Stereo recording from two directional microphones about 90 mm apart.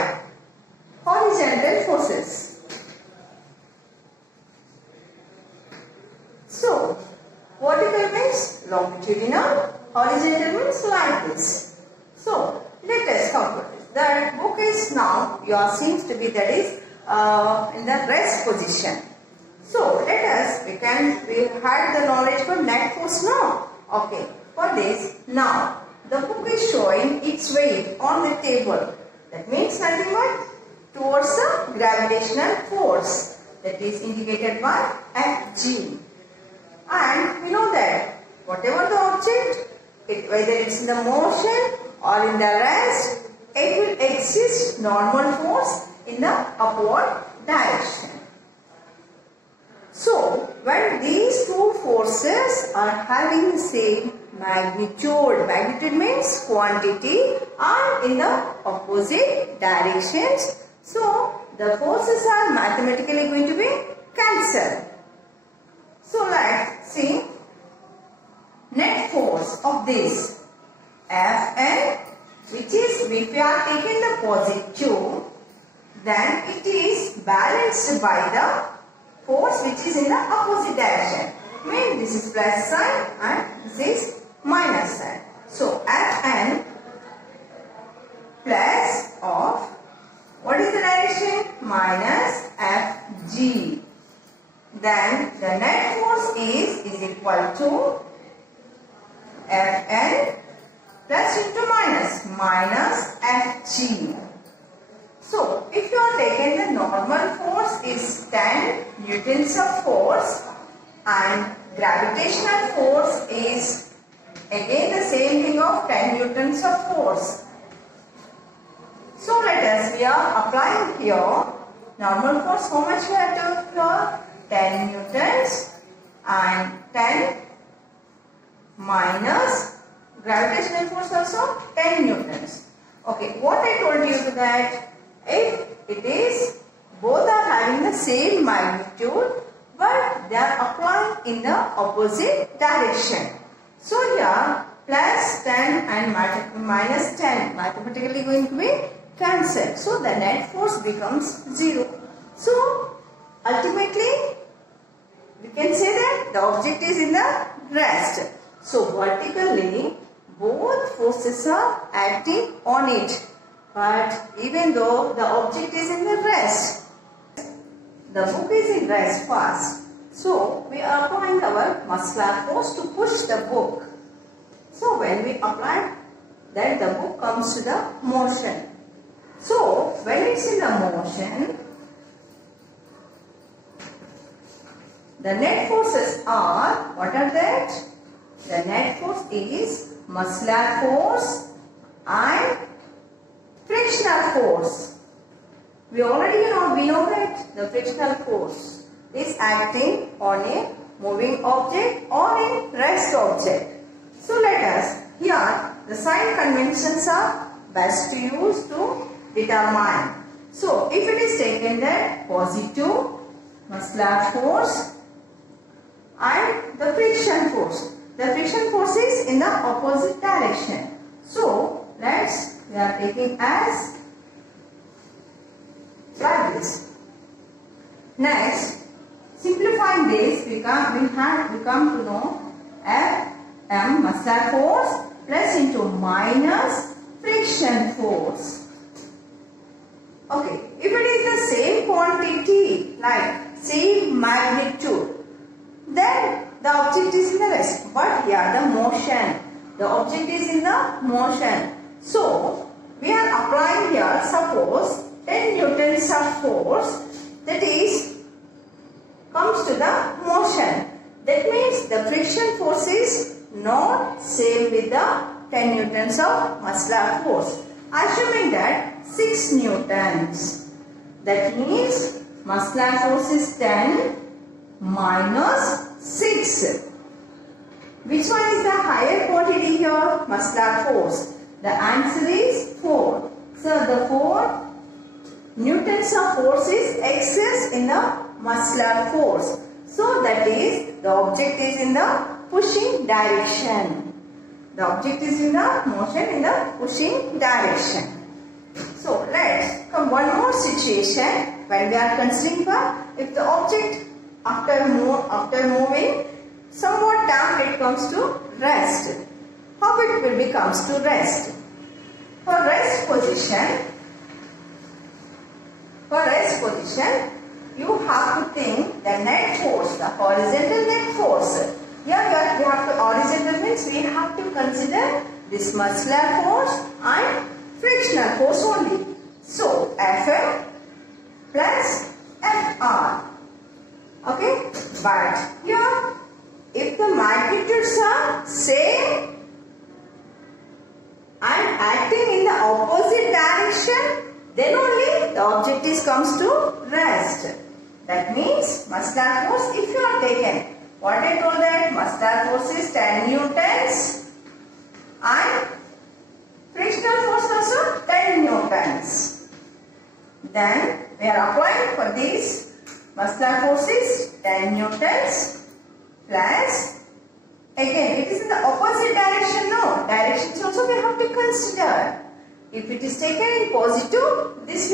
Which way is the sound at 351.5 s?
30° left (ahead or behind).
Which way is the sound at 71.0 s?
30° left (ahead or behind).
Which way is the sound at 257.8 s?
35° left (ahead or behind).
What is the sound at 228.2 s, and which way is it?
A woman's voice, 35° left (ahead or behind).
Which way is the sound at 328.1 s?
30° left (ahead or behind).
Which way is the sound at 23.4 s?
30° left (ahead or behind).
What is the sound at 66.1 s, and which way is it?
A woman's voice, 30° left (ahead or behind).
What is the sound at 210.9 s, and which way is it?
A woman's voice, 35° left (ahead or behind).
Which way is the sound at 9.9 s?
30° left (ahead or behind).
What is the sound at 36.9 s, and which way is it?
Speech, 30° left (ahead or behind).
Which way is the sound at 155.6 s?
30° left (ahead or behind).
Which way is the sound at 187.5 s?
35° left (ahead or behind).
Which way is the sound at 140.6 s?
30° left (ahead or behind).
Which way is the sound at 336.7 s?
35° left (ahead or behind).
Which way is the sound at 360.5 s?
35° left (ahead or behind).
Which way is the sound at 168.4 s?
30° left (ahead or behind).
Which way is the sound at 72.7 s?
30° left (ahead or behind).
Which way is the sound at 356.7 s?
35° left (ahead or behind).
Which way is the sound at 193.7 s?
35° left (ahead or behind).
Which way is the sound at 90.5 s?
30° left (ahead or behind).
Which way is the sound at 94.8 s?
30° left (ahead or behind).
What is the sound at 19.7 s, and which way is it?
A woman's voice, 30° left (ahead or behind).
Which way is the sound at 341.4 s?
30° left (ahead or behind).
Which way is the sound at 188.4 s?
30° left (ahead or behind).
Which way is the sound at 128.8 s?
30° left (ahead or behind).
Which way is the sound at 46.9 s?
30° left (ahead or behind).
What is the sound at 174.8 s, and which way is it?
A woman's voice, 30° left (ahead or behind).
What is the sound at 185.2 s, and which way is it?
A woman's voice, 35° left (ahead or behind).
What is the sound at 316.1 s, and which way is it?
A woman's voice, 35° left (ahead or behind).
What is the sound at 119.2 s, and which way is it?
A woman's voice, 30° left (ahead or behind).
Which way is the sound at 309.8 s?
35° left (ahead or behind).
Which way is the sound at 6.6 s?
35° left (ahead or behind).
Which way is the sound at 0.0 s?
30° left (ahead or behind).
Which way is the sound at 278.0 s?
35° left (ahead or behind).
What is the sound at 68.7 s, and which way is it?
A man's voice, 30° left (ahead or behind).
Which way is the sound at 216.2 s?
35° left (ahead or behind).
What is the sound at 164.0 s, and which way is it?
A woman's voice, 30° left (ahead or behind).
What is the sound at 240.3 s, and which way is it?
A woman's voice, 30° left (ahead or behind).